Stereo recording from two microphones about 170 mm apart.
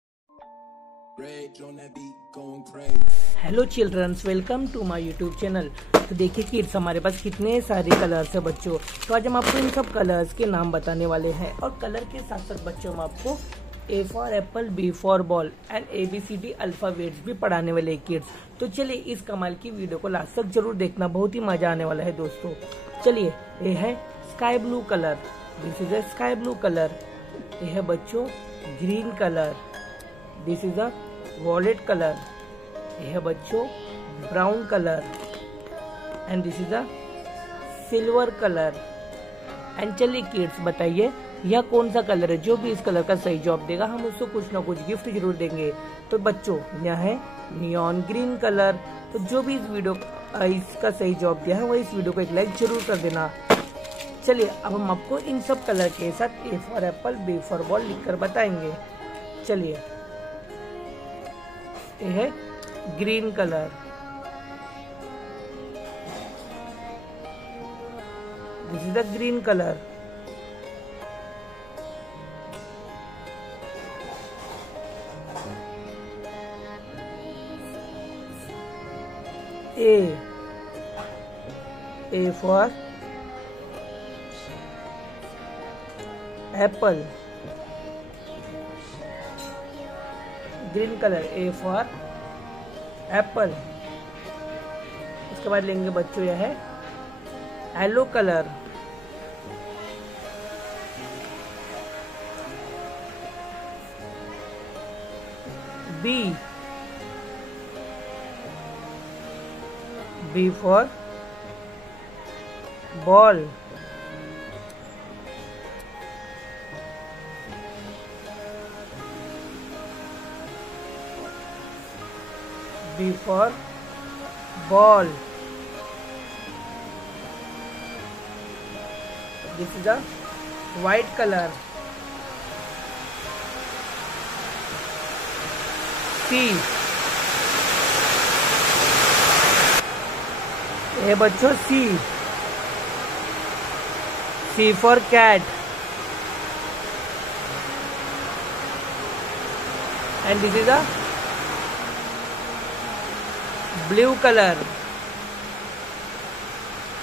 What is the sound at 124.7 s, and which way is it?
Speech, 5° left (ahead or behind).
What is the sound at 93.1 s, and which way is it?
Speech, 10° right (ahead or behind).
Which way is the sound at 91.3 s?
5° right (ahead or behind).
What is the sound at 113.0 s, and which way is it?
Speech, 15° left (ahead or behind).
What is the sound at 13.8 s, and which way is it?
Speech, 25° right (ahead or behind).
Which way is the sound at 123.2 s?
10° right (ahead or behind).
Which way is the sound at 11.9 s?
Centre (ahead or behind).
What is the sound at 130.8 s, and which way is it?
Speech, centre (ahead or behind).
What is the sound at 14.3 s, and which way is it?
A woman's voice, 5° right (ahead or behind).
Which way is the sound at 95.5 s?
10° right (ahead or behind).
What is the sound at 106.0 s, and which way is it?
Speech, 10° left (ahead or behind).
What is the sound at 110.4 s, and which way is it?
Speech, 10° left (ahead or behind).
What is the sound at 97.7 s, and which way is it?
Speech, 10° right (ahead or behind).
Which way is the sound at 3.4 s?
5° right (ahead or behind).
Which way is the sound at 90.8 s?
15° right (ahead or behind).